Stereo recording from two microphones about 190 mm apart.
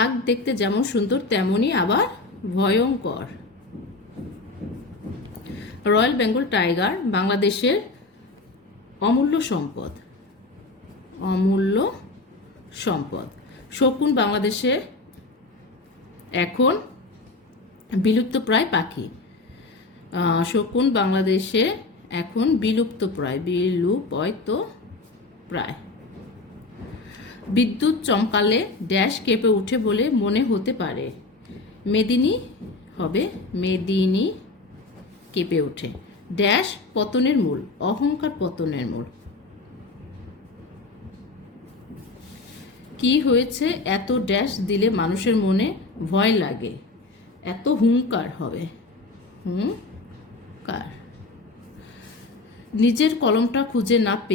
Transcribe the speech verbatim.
বাঘ দেখতে যেমন সুন্দর তেমনই আবার ভয়ঙ্কর। রয়্যাল বেঙ্গল টাইগার বাংলাদেশের অমূল্য সম্পদ, অমূল্য সম্পদ। শকুন বাংলাদেশে এখন বিলুপ্তপ্রায় পাখি। শকুন বাংলাদেশে এখন বিলুপ্তপ্রায়, বিলুপ্ত প্রায়। বিদ্যুৎ চমকালে ড্যাশ কেঁপে উঠে বলে মনে হতে পারে। মেদিনী হবে মেদিনী কেঁপে ওঠে। ড্যাশ পতনের মূল, অহংকার পতনের মূল। কি হয়েছে এত ড্যাশ দিলে মানুষের মনে ভয় লাগে। এত হুঙ্কার হবে, হুঙ্কার। নিজের কলমটা খুঁজে না পেয়ে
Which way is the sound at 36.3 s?
70° left (ahead or behind).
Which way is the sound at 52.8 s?
70° left (ahead or behind).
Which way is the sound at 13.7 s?
70° left (ahead or behind).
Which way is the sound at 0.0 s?
65° left (ahead or behind).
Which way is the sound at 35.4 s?
75° left (ahead or behind).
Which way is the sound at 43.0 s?
70° left (ahead or behind).